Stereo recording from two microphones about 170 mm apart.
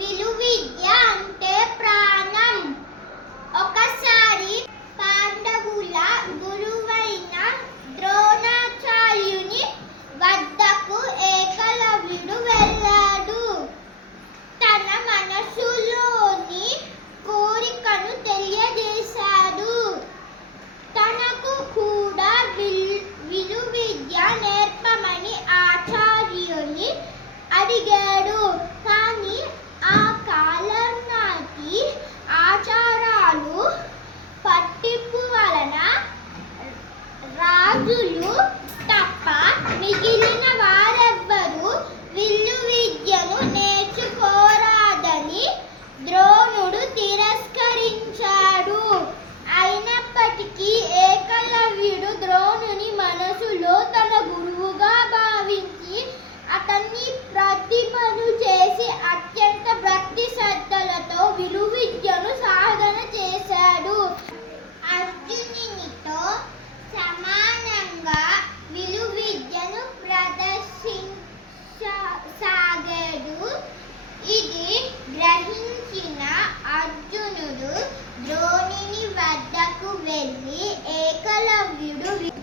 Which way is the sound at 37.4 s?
20° right (ahead or behind).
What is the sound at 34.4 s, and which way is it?
Child singing, 25° right (ahead or behind).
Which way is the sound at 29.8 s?
25° right (ahead or behind).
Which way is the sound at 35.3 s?
25° right (ahead or behind).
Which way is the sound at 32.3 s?
25° right (ahead or behind).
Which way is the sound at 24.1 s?
25° right (ahead or behind).